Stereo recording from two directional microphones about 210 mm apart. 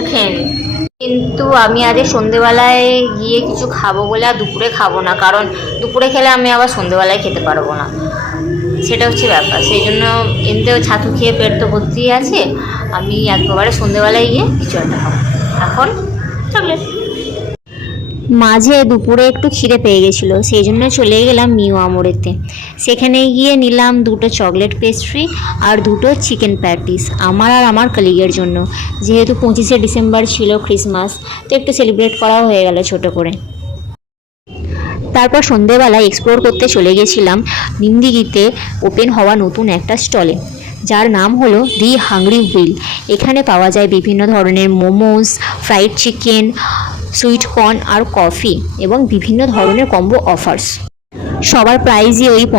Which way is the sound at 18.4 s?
45° left (ahead or behind).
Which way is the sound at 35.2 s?
45° left (ahead or behind).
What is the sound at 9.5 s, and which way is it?
A woman's voice, centre (ahead or behind).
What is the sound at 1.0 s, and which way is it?
A woman's voice, centre (ahead or behind).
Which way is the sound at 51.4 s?
55° left (ahead or behind).